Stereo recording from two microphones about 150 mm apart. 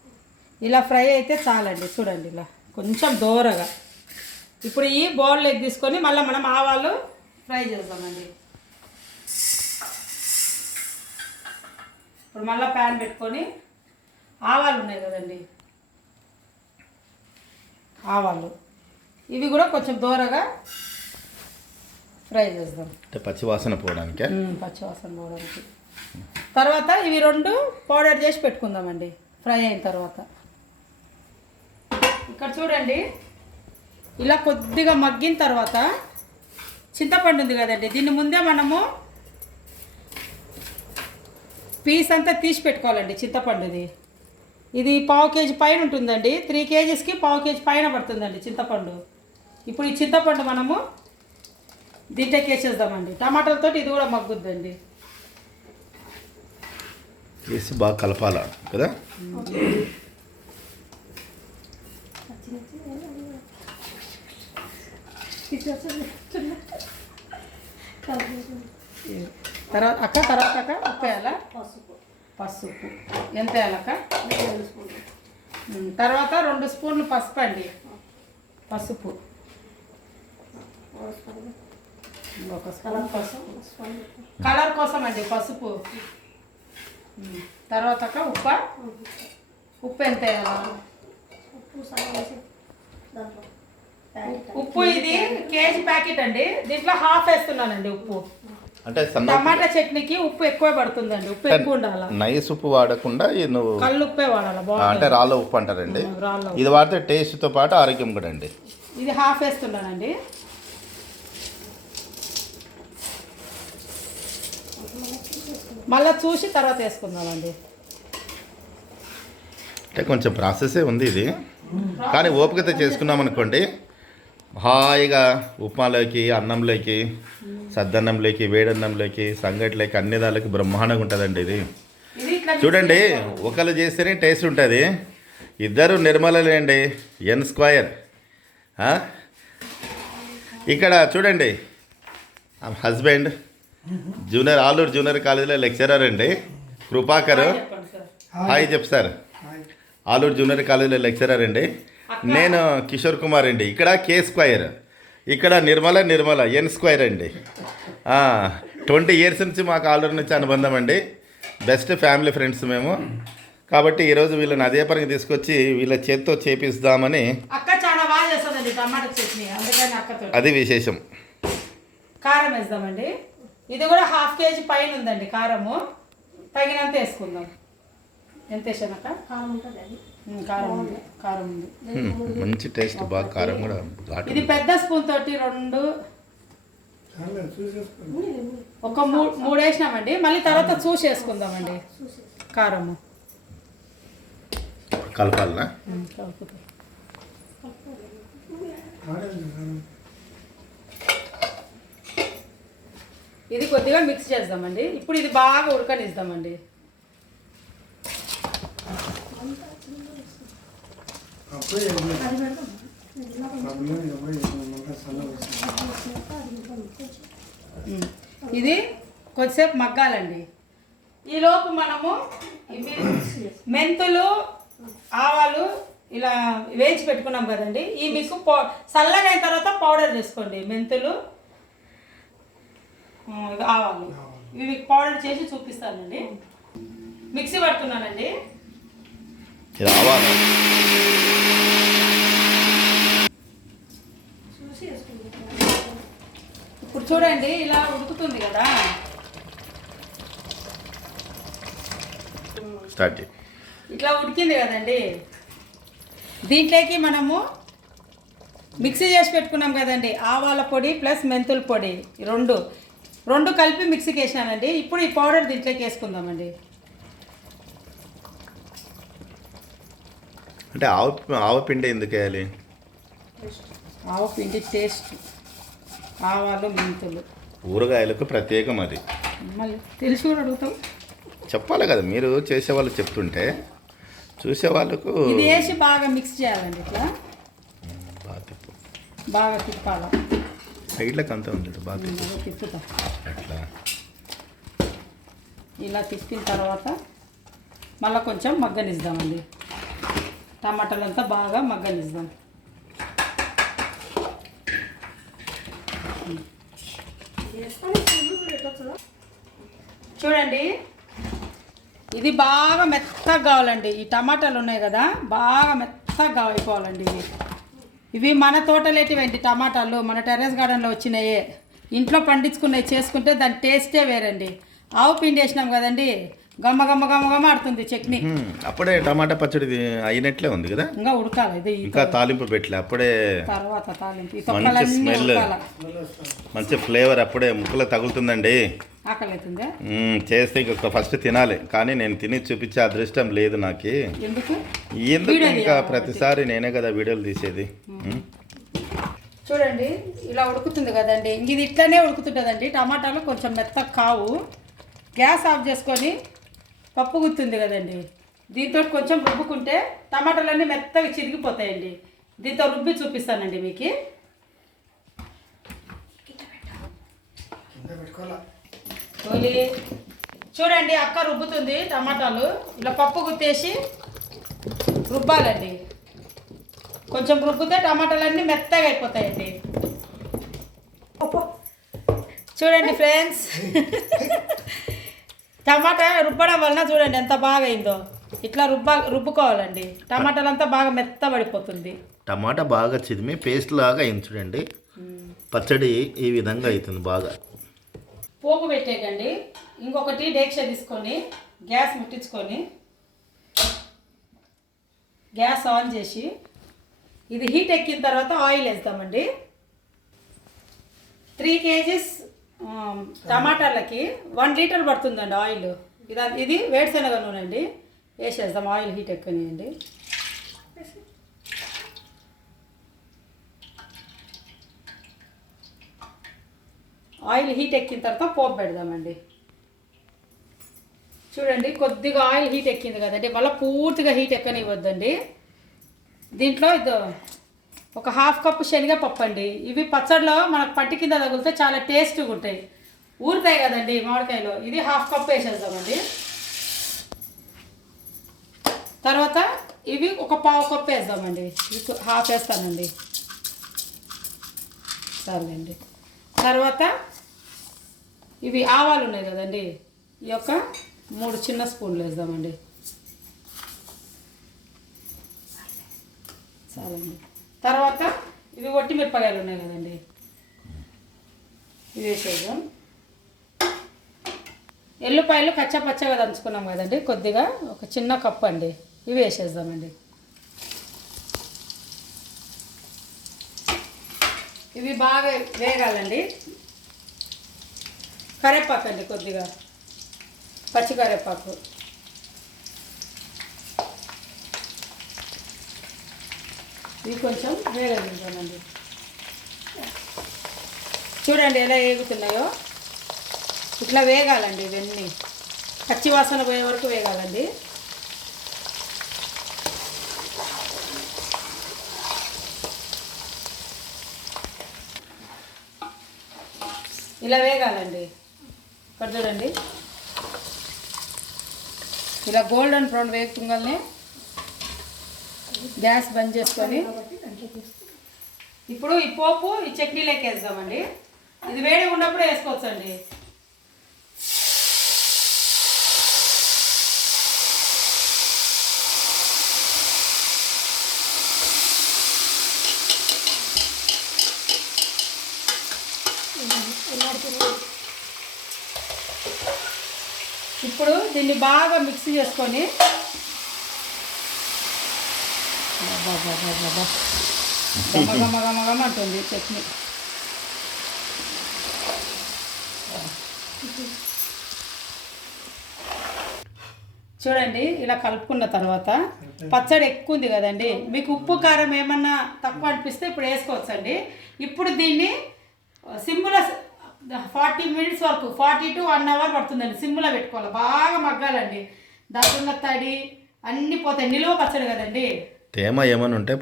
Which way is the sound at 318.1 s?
50° left (ahead or behind).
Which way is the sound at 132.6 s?
10° right (ahead or behind).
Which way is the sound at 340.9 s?
5° right (ahead or behind).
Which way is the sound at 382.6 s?
Centre (ahead or behind).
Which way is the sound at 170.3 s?
5° right (ahead or behind).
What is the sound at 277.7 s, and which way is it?
Speech, 10° right (ahead or behind).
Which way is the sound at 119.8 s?
5° right (ahead or behind).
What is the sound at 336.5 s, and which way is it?
Speech, centre (ahead or behind).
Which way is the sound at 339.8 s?
5° right (ahead or behind).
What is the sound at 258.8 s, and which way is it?
A woman's voice, 90° left.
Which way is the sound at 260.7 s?
20° left (ahead or behind).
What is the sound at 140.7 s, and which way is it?
A man's voice, 10° right (ahead or behind).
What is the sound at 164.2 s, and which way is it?
A man's voice, 10° right (ahead or behind).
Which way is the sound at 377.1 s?
Centre (ahead or behind).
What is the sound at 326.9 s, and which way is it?
Speech, 55° left (ahead or behind).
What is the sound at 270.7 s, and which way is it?
Speech, 5° right (ahead or behind).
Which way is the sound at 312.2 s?
30° left (ahead or behind).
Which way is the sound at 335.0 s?
Centre (ahead or behind).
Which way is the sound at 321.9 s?
70° left (ahead or behind).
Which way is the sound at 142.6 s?
Centre (ahead or behind).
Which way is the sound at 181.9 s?
Centre (ahead or behind).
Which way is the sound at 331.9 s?
Centre (ahead or behind).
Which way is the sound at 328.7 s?
5° right (ahead or behind).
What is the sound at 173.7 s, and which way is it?
A woman's voice, 20° left (ahead or behind).